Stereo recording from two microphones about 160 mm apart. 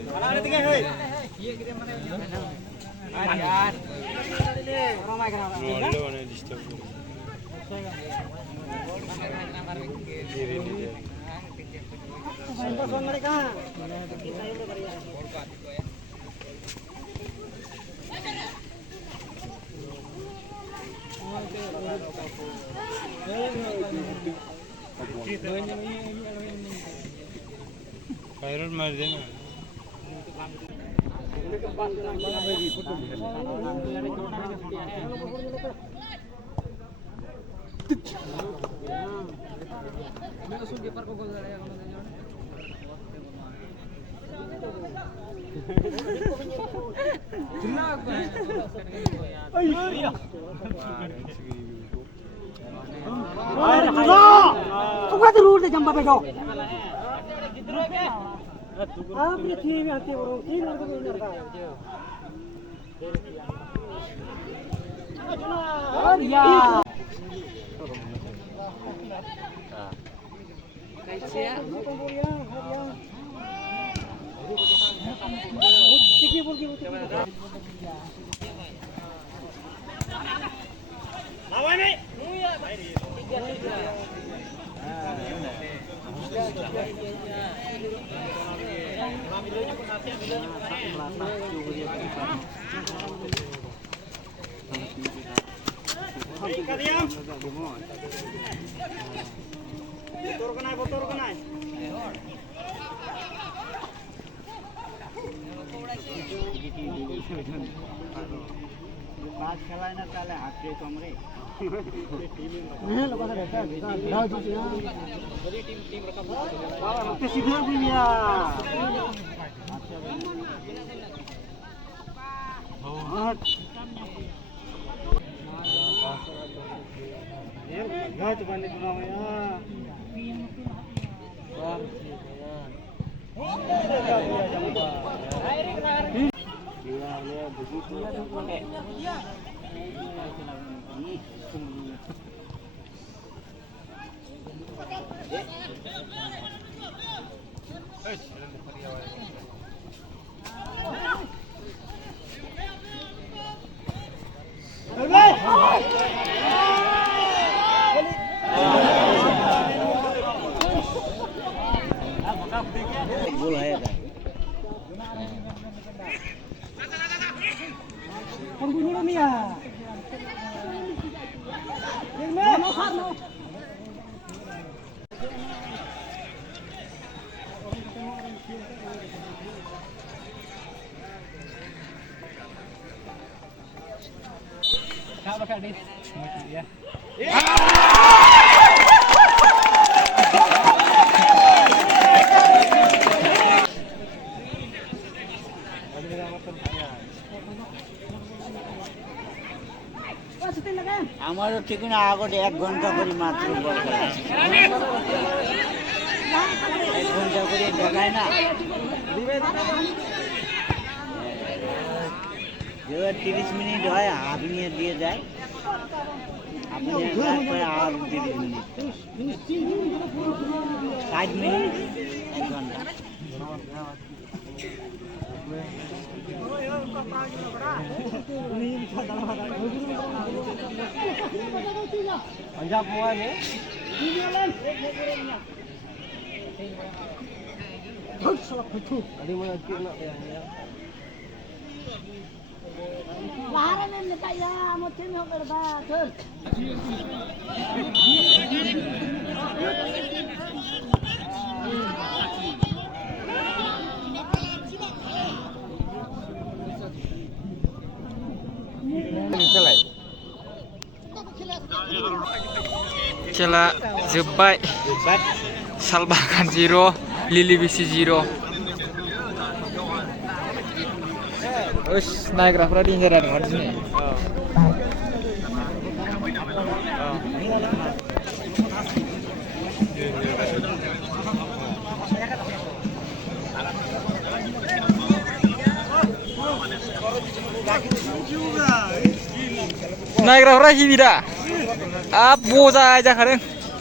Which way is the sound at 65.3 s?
40° left (ahead or behind).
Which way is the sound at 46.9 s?
65° right (ahead or behind).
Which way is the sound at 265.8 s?
5° right (ahead or behind).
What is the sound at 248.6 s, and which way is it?
Chatter, 65° right (ahead or behind).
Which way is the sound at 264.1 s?
10° right (ahead or behind).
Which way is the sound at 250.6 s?
50° right (ahead or behind).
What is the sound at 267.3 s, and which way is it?
Speech, 5° left (ahead or behind).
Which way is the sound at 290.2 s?
10° right (ahead or behind).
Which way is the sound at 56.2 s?
35° left (ahead or behind).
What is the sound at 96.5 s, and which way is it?
Speech, 50° left (ahead or behind).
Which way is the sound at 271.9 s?
30° right (ahead or behind).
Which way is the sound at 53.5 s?
30° left (ahead or behind).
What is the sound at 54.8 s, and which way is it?
Speech, 35° left (ahead or behind).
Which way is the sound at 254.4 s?
35° right (ahead or behind).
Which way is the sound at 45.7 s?
35° left (ahead or behind).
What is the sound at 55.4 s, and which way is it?
Speech, 15° left (ahead or behind).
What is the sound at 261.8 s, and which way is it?
Vehicle, 25° left (ahead or behind).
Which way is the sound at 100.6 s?
40° left (ahead or behind).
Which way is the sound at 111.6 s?
5° left (ahead or behind).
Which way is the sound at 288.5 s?
20° right (ahead or behind).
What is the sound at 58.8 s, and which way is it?
Speech, 30° left (ahead or behind).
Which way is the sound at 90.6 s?
50° left (ahead or behind).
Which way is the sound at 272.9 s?
55° right (ahead or behind).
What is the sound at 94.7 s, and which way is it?
Speech, 70° right (ahead or behind).